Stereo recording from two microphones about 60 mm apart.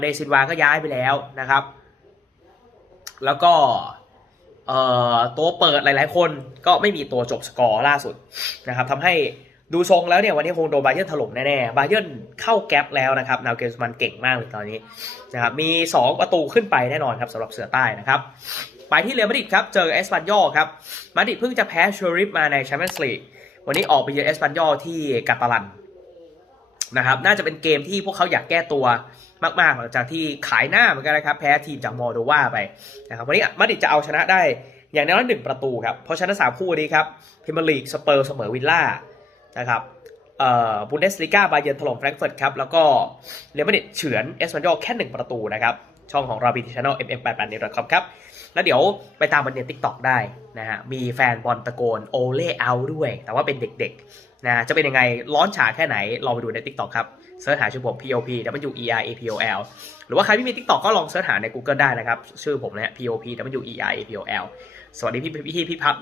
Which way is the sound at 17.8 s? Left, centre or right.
Right.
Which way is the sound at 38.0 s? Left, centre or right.
Right.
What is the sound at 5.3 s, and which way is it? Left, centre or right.
Speech, right.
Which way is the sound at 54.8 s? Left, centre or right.
Right.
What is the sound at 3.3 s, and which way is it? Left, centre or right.
A man's voice, right.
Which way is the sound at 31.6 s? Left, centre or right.
Right.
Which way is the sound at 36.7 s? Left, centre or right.
Right.